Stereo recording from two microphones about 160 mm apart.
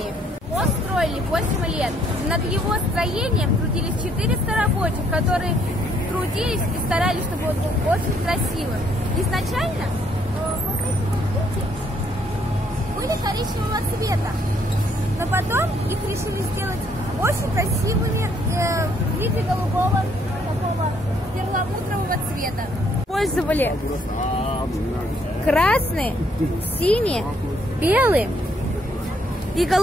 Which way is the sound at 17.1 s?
20° right (ahead or behind).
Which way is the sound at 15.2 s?
15° right (ahead or behind).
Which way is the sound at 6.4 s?
5° right (ahead or behind).